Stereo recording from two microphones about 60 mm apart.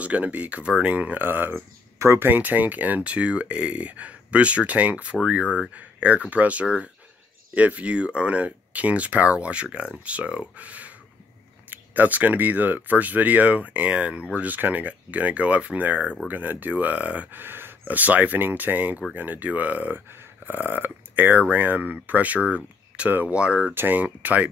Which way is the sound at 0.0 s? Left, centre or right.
Right.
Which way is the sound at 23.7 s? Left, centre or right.
Right.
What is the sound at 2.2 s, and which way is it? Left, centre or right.
Speech, right.